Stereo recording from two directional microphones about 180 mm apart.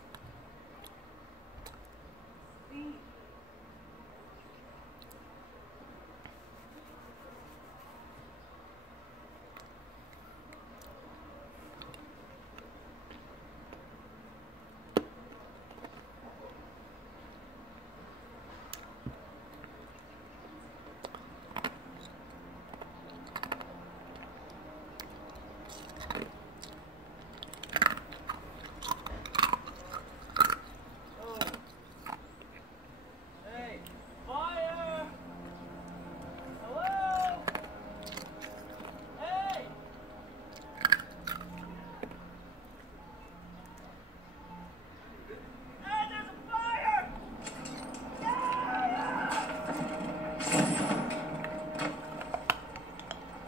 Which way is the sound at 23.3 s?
25° right (ahead or behind).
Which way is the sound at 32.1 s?
15° right (ahead or behind).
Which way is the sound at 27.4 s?
25° right (ahead or behind).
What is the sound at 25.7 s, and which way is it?
Biting, 25° right (ahead or behind).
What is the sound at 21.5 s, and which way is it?
Vehicle, 25° right (ahead or behind).